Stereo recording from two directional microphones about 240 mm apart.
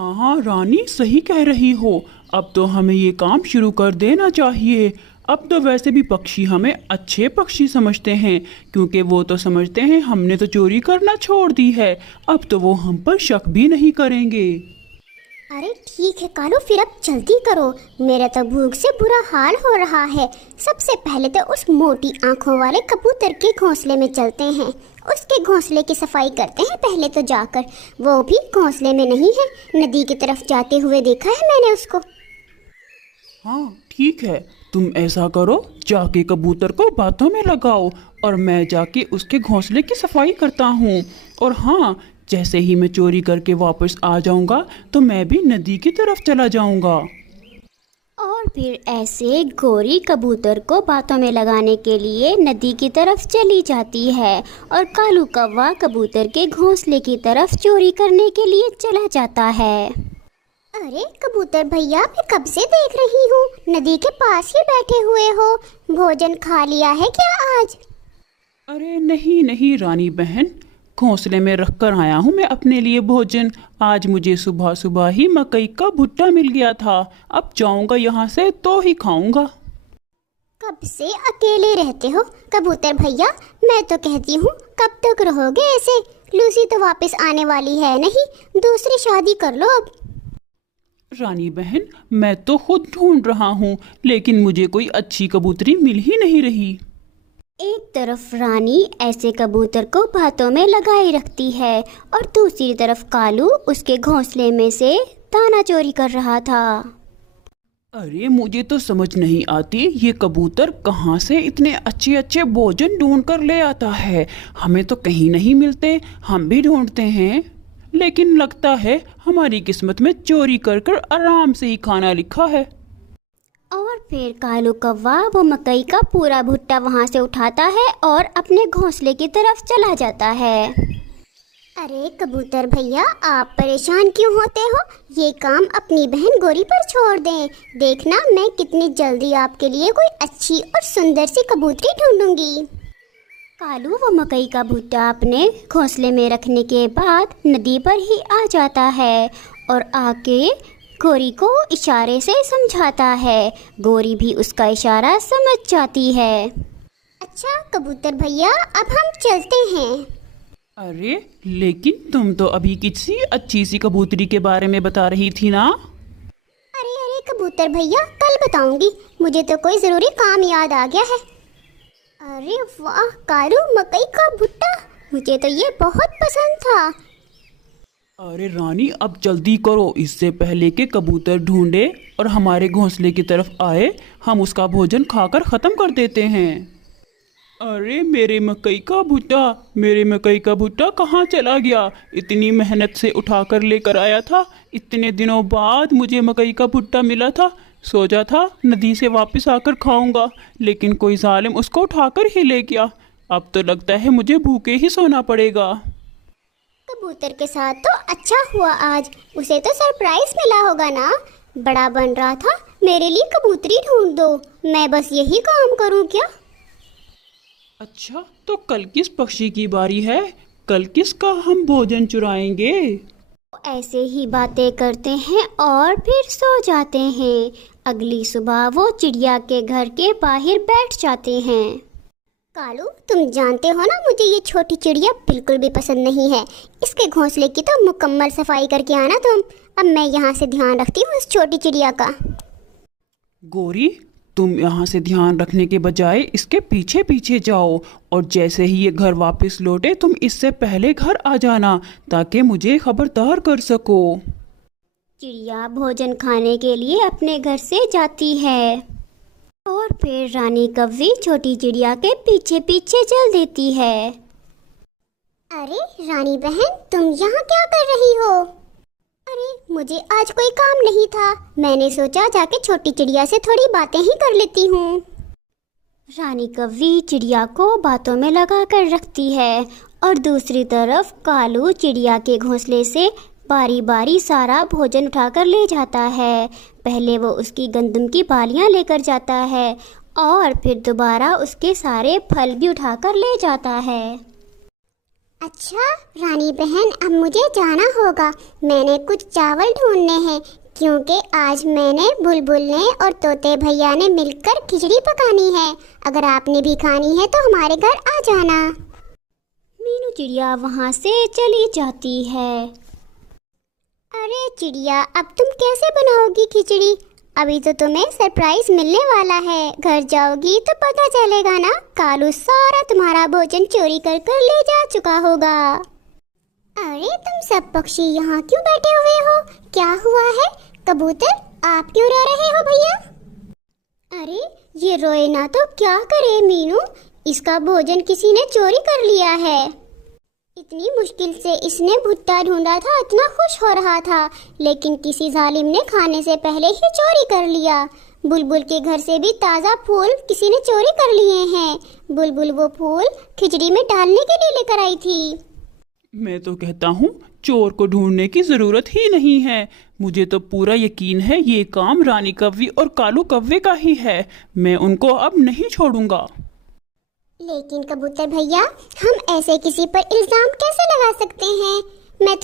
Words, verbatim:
हाँ रानी, सही कह रही हो। अब तो हमें ये काम शुरू कर देना चाहिए। अब तो वैसे भी पक्षी हमें अच्छे पक्षी समझते हैं, क्योंकि वो तो समझते हैं हमने तो चोरी करना छोड़ दी है। अब तो वो हम पर शक भी नहीं करेंगे। अरे ठीक है कालू, फिर अब जल्दी करो, मेरा तो भूख से बुरा हाल हो रहा है। सबसे पहले तो उस मोटी आंखों वाले कबूतर के घोंसले में चलते हैं, उसके घोंसले की सफाई करते हैं पहले तो जाकर। वो भी घोंसले में नहीं है, नदी की तरफ जाते हुए देखा है मैंने उसको। हाँ ठीक है, तुम ऐसा करो, जाके कबूतर को बातों में लगाओ और मैं जाके उसके घोंसले की सफाई करता हूँ। और हाँ, जैसे ही मैं चोरी करके वापस आ जाऊंगा तो मैं भी नदी की तरफ चला जाऊंगा। और फिर ऐसे गोरी कबूतर को बातों में लगाने के लिए नदी की तरफ चली जाती है और कालू कौवा कबूतर के घोंसले की तरफ चोरी करने के लिए चला जाता है। अरे कबूतर भैया, मैं कब से देख रही हूँ, नदी के पास ही बैठे हुए हो। भोजन खा लिया है क्या आज? अरे नहीं नहीं रानी बहन, घोंसले में रख कर आया हूँ मैं अपने लिए भोजन। आज मुझे सुबह सुबह ही मकई का भुट्टा मिल गया था, अब जाऊंगा यहाँ से तो ही खाऊंगा। कब से अकेले रहते हो कबूतर भैया? मैं तो कहती हूँ कब तक रहोगे ऐसे? लूसी तो वापस आने वाली है नहीं, दूसरी शादी कर लो अब। रानी बहन, मैं तो खुद ढूंढ रहा हूँ, लेकिन मुझे कोई अच्छी कबूतरी मिल ही नहीं रही। एक तरफ रानी ऐसे कबूतर को बातों में लगाए रखती है और दूसरी तरफ कालू उसके घोंसले में से दाना चोरी कर रहा था। अरे मुझे तो समझ नहीं आती, ये कबूतर कहाँ से इतने अच्छे अच्छे भोजन ढूंढ कर ले आता है। हमें तो कहीं नहीं मिलते, हम भी ढूंढते हैं, लेकिन लगता है हमारी किस्मत में चोरी कर कर आराम से ही खाना लिखा है। और फिर कालू कौवा वो मकई का पूरा भुट्टा वहाँ से उठाता है और अपने घोंसले की तरफ चला जाता है। अरे कबूतर भैया, आप परेशान क्यों होते हो? ये काम अपनी बहन गोरी पर छोड़ दें। देखना मैं कितनी जल्दी आपके लिए कोई अच्छी और सुंदर सी कबूतरी ढूंढूंगी। कालू वो मकई का भुट्टा अपने घोंसले में रखने के बाद नदी पर ही आ जाता है और आके गोरी को इशारे से समझाता है। गोरी भी उसका इशारा समझ जाती है। अच्छा कबूतर भैया, अब हम चलते हैं। अरे लेकिन तुम तो अभी किसी अच्छी सी कबूतरी के बारे में बता रही थी ना? अरे अरे कबूतर भैया, कल बताऊंगी, मुझे तो कोई जरूरी काम याद आ गया है। अरे वाह कालू, मकई का भुट्टा, मुझे तो ये बहुत पसंद था। अरे रानी, अब जल्दी करो, इससे पहले के कबूतर ढूंढे और हमारे घोंसले की तरफ आए, हम उसका भोजन खाकर खत्म कर देते हैं। अरे मेरे मकई का भुट्टा, मेरे मकई का भुट्टा कहाँ चला गया? इतनी मेहनत से उठाकर लेकर आया था, इतने दिनों बाद मुझे मकई का भुट्टा मिला था। सोचा था नदी से वापस आकर खाऊंगा, लेकिन कोई जालिम उसको उठाकर ही ले गया। अब तो लगता है मुझे भूखे ही सोना पड़ेगा। कबूतर के साथ तो अच्छा हुआ आज, उसे तो सरप्राइज मिला होगा ना। बड़ा बन रहा था मेरे लिए कबूतरी ढूंढ दो, मैं बस यही काम करूं क्या? अच्छा, तो कल किस पक्षी की बारी है? कल किसका हम भोजन चुराएंगे? ऐसे ही बातें करते हैं और फिर सो जाते हैं। अगली सुबह वो चिड़िया के घर के बाहर बैठ जाते हैं। कालू, तुम जानते हो ना मुझे ये छोटी चिड़िया बिल्कुल भी पसंद नहीं है। इसके घोंसले की तो मुकम्मल सफाई करके आना तुम। अब मैं यहाँ से ध्यान रखती हूँ इस छोटी चिड़िया का। गोरी, तुम यहाँ से ध्यान रखने के बजाय इसके पीछे पीछे जाओ, और जैसे ही ये घर वापस लौटे तुम इससे पहले घर आ जाना, ताकि मुझे खबरदार कर सको। चिड़िया भोजन खाने के लिए अपने घर से जाती है और फिर रानी कव्वी छोटी चिड़िया के पीछे पीछे चल देती है। अरे रानी बहन, तुम यहाँ क्या कर रही हो? अरे मुझे आज कोई काम नहीं था, मैंने सोचा जाके छोटी चिड़िया से थोड़ी बातें ही कर लेती हूँ। रानी कव्वी चिड़िया को बातों में लगा कर रखती है और दूसरी तरफ कालू चिड़िया के घोंसले से बारी बारी सारा भोजन उठाकर ले जाता है। पहले वो उसकी गंदम की बालियाँ लेकर जाता है और फिर दोबारा उसके सारे फल भी उठाकर ले जाता है। अच्छा रानी बहन, अब मुझे जाना होगा, मैंने कुछ चावल ढूंढने हैं, क्योंकि आज मैंने बुलबुल ने और तोते भैया ने मिलकर खिचड़ी पकानी है। अगर आपने भी खानी है तो हमारे घर आ जाना। मीनू चिड़िया वहाँ से चली जाती है। अरे चिड़िया, अब तुम कैसे बनाओगी खिचड़ी? अभी तो तुम्हें सरप्राइज मिलने वाला है, घर जाओगी तो पता चलेगा ना, कालू सारा तुम्हारा भोजन चोरी कर कर ले जा चुका होगा। अरे तुम सब पक्षी यहाँ क्यों बैठे हुए हो? क्या हुआ है? कबूतर, आप क्यों रो रहे हो भैया? अरे ये रोए ना तो क्या करे मीनू, इसका भोजन किसी ने चोरी कर लिया है। इतनी मुश्किल से इसने भुट्टा ढूंढा था, इतना खुश हो रहा था, लेकिन किसी जालिम ने खाने से पहले ही चोरी कर लिया। बुलबुल के घर से भी ताज़ा फूल किसी ने चोरी कर लिए हैं। बुलबुल वो फूल खिचड़ी में डालने के लिए लेकर आई थी। मैं तो कहता हूँ चोर को ढूंढने की ज़रूरत ही नहीं है। मुझे तो पूरा यकीन है ये काम रानी कव्वी और कालू कव्वे का ही है। मैं उनको अब नहीं छोड़ूंगा। लेकिन कबूतर भैया, हम ऐसे किसी पर इल्ज़ाम कैसे लगा सकते हैं? मैं तो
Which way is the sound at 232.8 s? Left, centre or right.
Right.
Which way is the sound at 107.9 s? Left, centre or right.
Right.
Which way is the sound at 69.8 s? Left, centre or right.
Right.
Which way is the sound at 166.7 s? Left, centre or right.
Right.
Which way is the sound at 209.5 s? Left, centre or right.
Right.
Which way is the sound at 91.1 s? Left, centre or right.
Right.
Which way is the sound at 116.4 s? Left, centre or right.
Right.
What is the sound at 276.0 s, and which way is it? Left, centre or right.
A child's voice, right.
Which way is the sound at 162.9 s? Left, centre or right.
Right.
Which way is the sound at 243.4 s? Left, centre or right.
Right.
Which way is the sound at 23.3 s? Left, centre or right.
Right.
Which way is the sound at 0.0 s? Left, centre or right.
Right.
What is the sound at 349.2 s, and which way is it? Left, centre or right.
A child's voice, right.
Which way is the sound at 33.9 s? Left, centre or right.
Right.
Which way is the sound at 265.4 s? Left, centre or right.
Right.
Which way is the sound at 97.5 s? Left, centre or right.
Right.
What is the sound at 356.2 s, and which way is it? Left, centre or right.
A woman's voice, right.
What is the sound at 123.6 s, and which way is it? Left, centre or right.
A woman's voice, right.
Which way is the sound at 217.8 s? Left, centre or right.
Right.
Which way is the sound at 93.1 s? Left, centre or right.
Right.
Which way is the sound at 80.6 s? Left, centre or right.
Right.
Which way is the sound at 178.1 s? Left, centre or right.
Right.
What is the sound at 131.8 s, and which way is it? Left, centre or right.
A woman's voice, right.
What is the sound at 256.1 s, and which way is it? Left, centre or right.
A child's voice, right.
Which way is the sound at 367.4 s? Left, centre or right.
Right.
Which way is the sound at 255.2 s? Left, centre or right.
Right.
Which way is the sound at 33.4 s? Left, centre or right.
Right.